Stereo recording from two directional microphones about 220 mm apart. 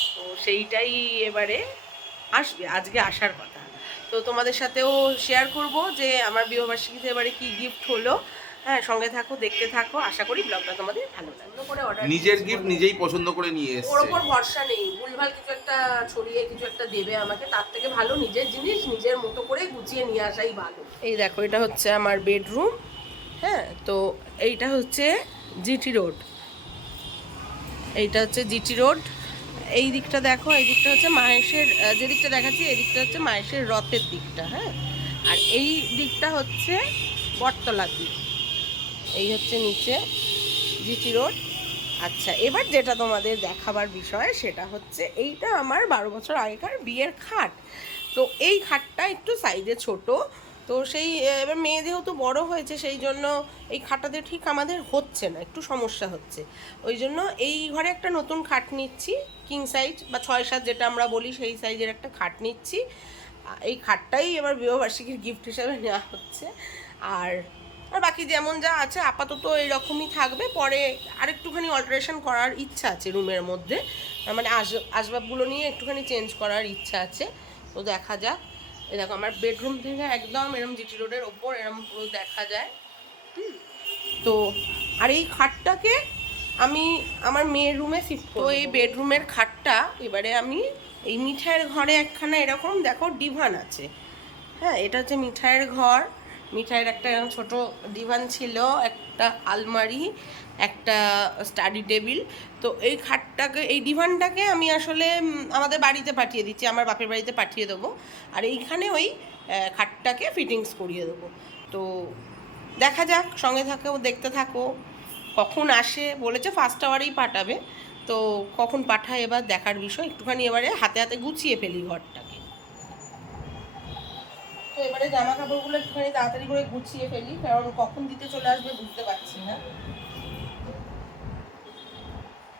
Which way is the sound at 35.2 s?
5° left (ahead or behind).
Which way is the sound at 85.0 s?
10° right (ahead or behind).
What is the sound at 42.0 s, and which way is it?
Speech, centre (ahead or behind).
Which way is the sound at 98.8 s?
5° right (ahead or behind).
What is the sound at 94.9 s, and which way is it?
A woman's voice, 10° right (ahead or behind).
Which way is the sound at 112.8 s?
5° left (ahead or behind).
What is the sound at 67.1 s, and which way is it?
Speech, centre (ahead or behind).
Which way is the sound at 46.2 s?
5° left (ahead or behind).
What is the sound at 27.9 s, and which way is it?
Speech, centre (ahead or behind).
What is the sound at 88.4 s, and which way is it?
A woman's voice, centre (ahead or behind).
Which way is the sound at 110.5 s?
Centre (ahead or behind).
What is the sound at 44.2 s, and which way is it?
A woman's voice, 10° left (ahead or behind).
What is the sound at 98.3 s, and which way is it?
A woman's voice, 30° right (ahead or behind).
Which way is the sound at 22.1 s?
5° left (ahead or behind).